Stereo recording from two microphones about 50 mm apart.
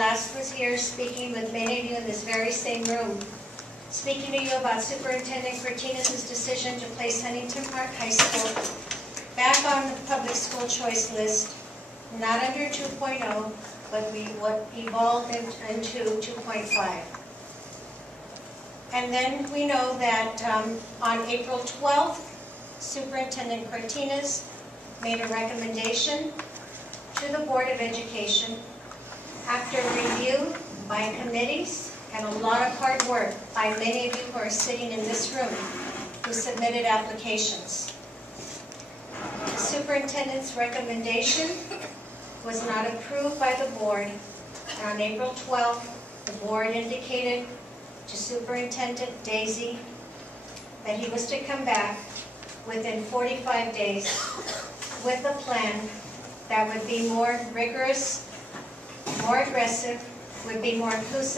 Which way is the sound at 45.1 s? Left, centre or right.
Centre.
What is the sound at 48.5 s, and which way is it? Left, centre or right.
A woman's voice, centre.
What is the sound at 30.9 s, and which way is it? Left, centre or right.
A woman's voice, centre.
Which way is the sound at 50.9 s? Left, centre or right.
Centre.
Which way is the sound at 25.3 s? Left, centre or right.
Centre.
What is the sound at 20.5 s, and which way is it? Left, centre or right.
A woman's voice, centre.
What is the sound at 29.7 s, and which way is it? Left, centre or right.
A woman's voice, left.